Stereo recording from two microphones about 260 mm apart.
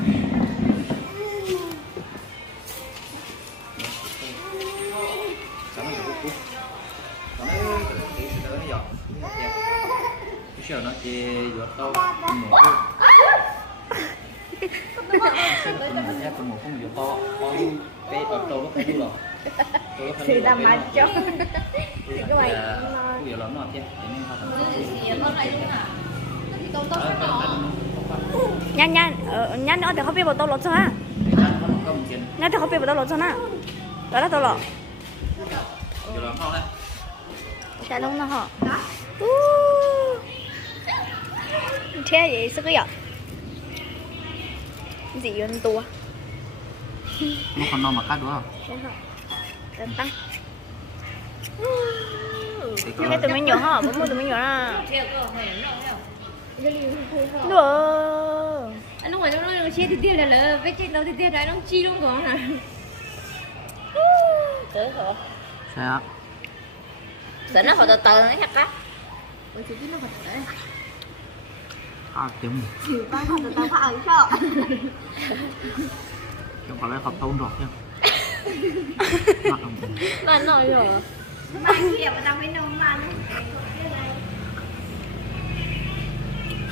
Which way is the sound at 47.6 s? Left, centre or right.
Centre.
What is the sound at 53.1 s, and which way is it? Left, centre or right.
A woman's voice, centre.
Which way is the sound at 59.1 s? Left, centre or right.
Right.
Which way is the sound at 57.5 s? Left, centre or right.
Centre.